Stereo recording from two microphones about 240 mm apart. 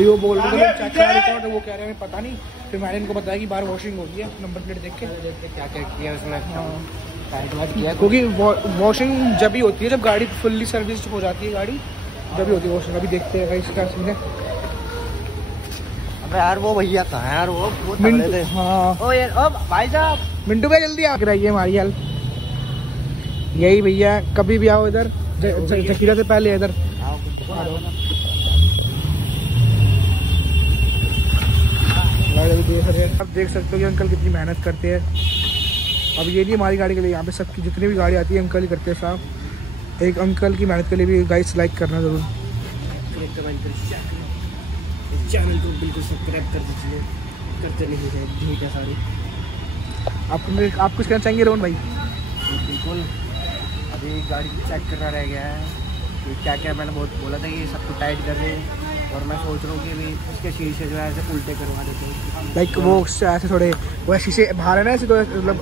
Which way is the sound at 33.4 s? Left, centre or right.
Centre.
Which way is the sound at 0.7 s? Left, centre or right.
Centre.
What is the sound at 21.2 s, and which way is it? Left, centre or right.
Speech, left.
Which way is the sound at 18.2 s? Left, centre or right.
Centre.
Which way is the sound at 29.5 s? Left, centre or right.
Centre.